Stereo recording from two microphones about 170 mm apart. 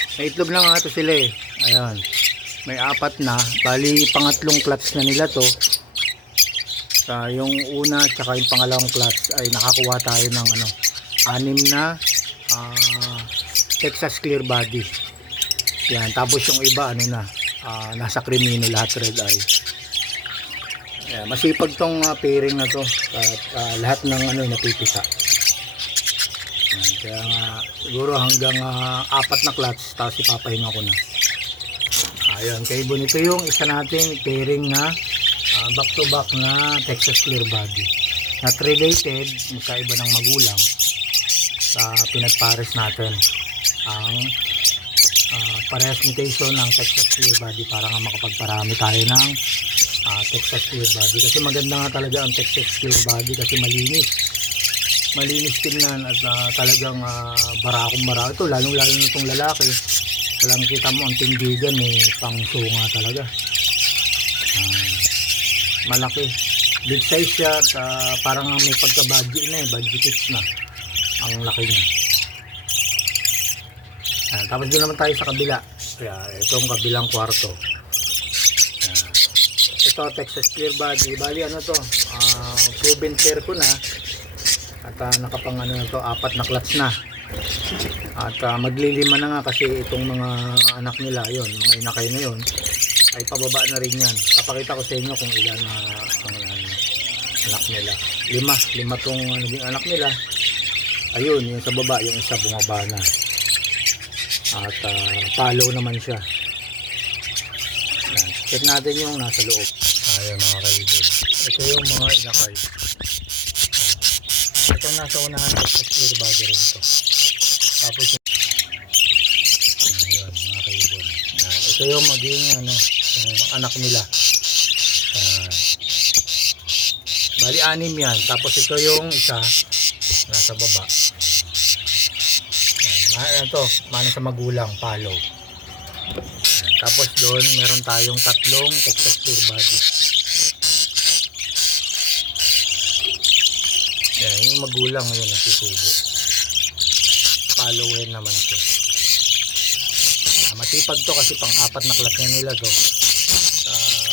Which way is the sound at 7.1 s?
5° right (ahead or behind).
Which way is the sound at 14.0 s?
5° right (ahead or behind).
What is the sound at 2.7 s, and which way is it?
Speech, centre (ahead or behind).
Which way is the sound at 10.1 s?
20° right (ahead or behind).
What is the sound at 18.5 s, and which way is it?
Speech, centre (ahead or behind).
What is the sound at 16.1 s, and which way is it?
Speech, 5° right (ahead or behind).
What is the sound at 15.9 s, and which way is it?
Speech, 15° left (ahead or behind).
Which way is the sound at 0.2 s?
Centre (ahead or behind).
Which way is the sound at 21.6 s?
5° left (ahead or behind).